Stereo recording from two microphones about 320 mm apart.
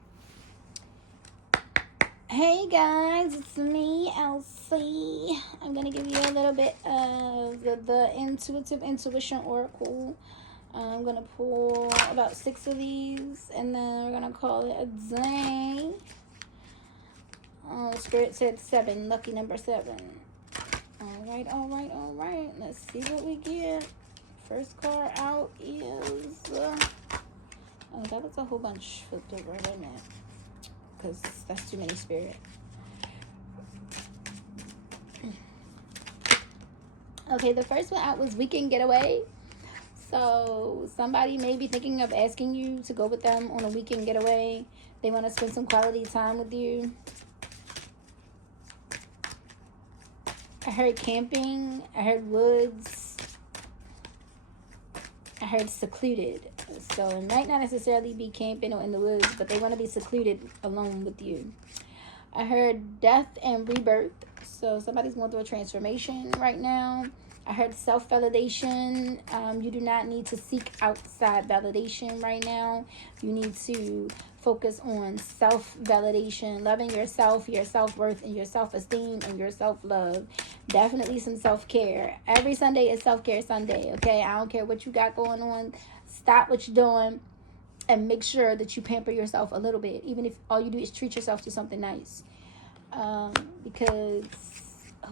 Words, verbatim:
Hey guys, it's me, Elsie. I'm going to give you a little bit of the, the Intuitive Intuition Oracle. I'm going to pull about six of these, and then we're going to call it a day. Oh, Spirit said seven, lucky number seven. All right, all right, all right. Let's see what we get. First card out is... Uh, oh, that was a whole bunch flipped over, wasn't it? Because that's too many, Spirit. Okay, the first one out was Weekend Getaway. So somebody may be thinking of asking you to go with them on a weekend getaway. They want to spend some quality time with you. I heard camping. I heard woods. I heard secluded. So it might not necessarily be camping or in the woods, but they want to be secluded alone with you. I heard death and rebirth. So somebody's going through a transformation right now. I heard self-validation. Um, you do not need to seek outside validation right now. You need to focus on self-validation, loving yourself, your self-worth, and your self-esteem, and your self-love. Definitely some self-care. Every Sunday is self-care Sunday, okay? I don't care what you got going on. Stop what you're doing and make sure that you pamper yourself a little bit, even if all you do is treat yourself to something nice. Um, because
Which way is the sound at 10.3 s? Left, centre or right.
Centre.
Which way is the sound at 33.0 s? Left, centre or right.
Right.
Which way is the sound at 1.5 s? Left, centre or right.
Right.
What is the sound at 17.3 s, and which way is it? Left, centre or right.
Speech, right.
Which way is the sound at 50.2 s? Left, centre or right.
Right.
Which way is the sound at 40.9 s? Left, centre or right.
Centre.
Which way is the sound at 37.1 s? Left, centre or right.
Centre.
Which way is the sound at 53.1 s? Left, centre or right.
Right.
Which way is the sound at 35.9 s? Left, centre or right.
Right.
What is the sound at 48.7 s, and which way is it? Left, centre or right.
Shuffling cards, right.